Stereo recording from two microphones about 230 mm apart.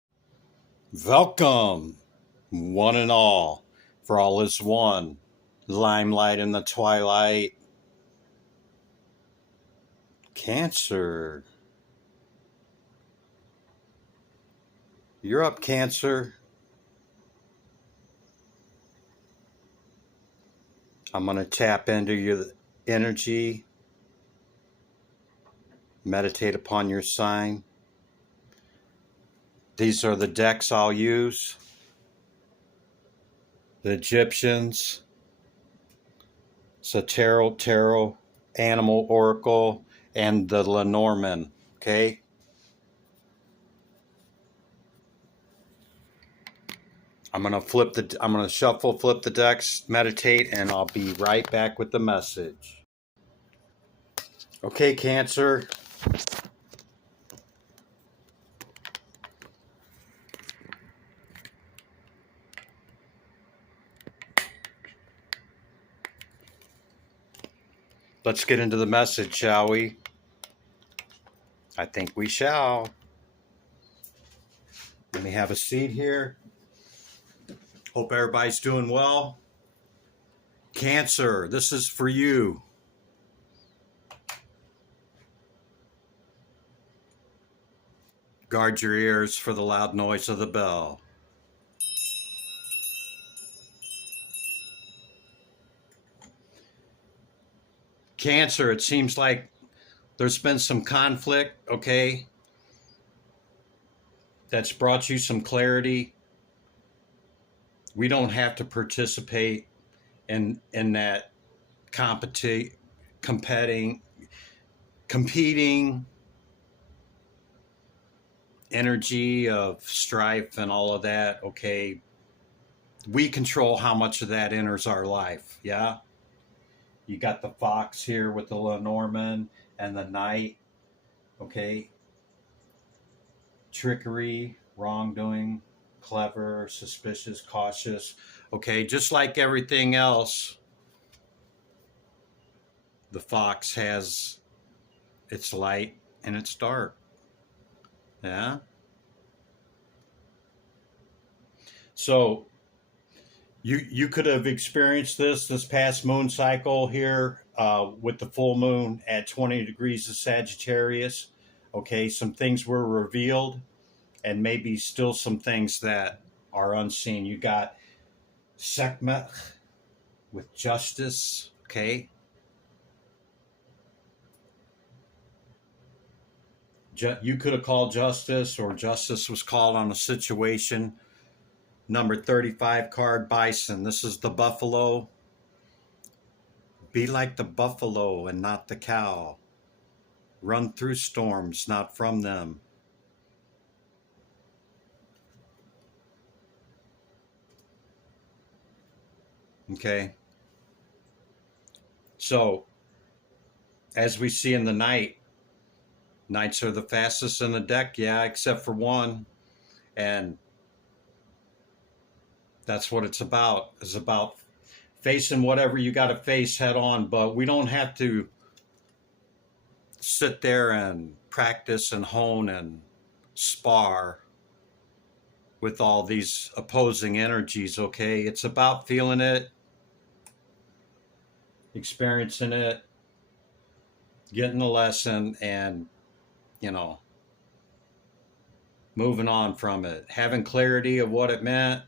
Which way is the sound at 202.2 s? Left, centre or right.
Left.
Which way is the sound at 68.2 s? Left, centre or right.
Centre.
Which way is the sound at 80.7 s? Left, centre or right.
Left.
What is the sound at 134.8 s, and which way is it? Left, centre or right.
Speech, centre.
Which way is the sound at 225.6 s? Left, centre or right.
Left.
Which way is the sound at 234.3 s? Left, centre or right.
Left.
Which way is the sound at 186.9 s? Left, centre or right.
Left.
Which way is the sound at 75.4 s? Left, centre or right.
Left.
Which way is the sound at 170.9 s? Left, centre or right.
Left.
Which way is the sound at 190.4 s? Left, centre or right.
Left.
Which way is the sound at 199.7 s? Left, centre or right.
Left.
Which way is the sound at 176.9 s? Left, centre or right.
Left.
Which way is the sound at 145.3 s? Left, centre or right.
Left.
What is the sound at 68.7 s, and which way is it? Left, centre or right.
Speech, left.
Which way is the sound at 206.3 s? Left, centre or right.
Left.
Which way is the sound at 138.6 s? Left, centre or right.
Left.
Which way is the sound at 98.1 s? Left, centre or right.
Left.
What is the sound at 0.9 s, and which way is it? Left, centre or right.
Speech, centre.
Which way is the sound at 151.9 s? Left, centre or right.
Left.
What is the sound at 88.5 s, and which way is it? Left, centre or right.
Speech, left.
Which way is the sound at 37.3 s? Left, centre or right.
Right.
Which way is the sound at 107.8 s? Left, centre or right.
Left.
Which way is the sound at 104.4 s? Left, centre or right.
Left.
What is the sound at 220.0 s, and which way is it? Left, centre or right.
Speech, left.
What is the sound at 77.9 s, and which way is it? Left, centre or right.
Speech, left.